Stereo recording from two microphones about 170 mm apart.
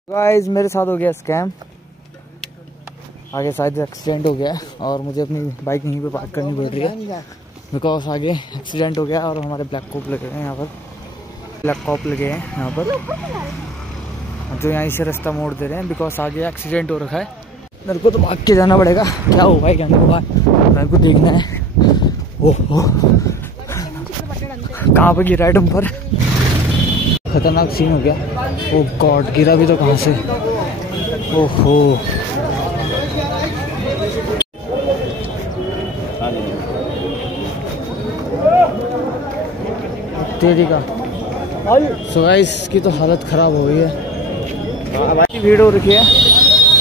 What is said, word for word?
Guys मेरे साथ हो गया स्कैम, आगे शायद एक्सीडेंट हो गया और मुझे अपनी बाइक यहीं पे पार्क करनी पड़ रही है बिकॉज आगे एक्सीडेंट हो गया और हमारे ब्लैक कॉप लगे हैं यहाँ पर, ब्लैक कॉप लगे हैं यहाँ पर जो यहाँ से रास्ता मोड़ दे रहे हैं बिकॉज आगे एक्सीडेंट हो रखा है। मेरे को तो भाग के जाना पड़ेगा, क्या हुआ है कहने के बाद मेरे को देखना है। ओहो कहाँ पर गिरा है डंपर, खतरनाक सीन हो गया। ओह गॉड गिरा भी तो कहाँ से, ओहो तेरी का। सो गाइस की तो हालत ख़राब हो गई है, भीड़ हो रखी है।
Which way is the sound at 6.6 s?
30° left (ahead or behind).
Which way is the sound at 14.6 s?
10° left (ahead or behind).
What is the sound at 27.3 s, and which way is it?
Speech, 65° left (ahead or behind).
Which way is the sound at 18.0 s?
35° left (ahead or behind).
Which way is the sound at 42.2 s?
85° left.